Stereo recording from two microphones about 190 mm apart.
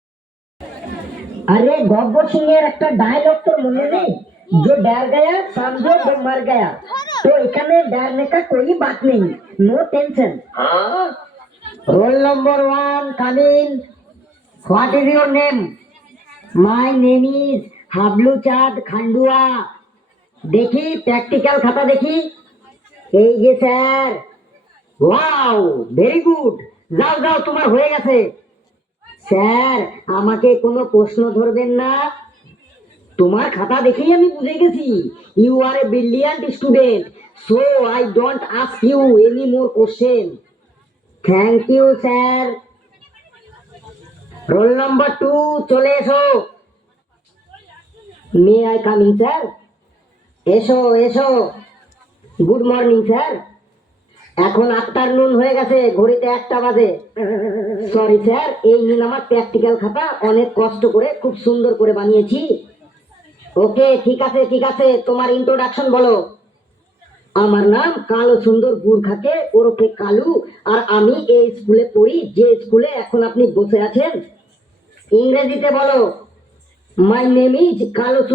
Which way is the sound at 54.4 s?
30° left (ahead or behind).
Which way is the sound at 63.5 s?
30° left (ahead or behind).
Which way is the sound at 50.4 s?
30° left (ahead or behind).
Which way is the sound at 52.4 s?
30° left (ahead or behind).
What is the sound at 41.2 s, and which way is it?
A man's voice, 30° left (ahead or behind).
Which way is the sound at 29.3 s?
30° left (ahead or behind).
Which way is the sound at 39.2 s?
30° left (ahead or behind).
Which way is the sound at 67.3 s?
25° left (ahead or behind).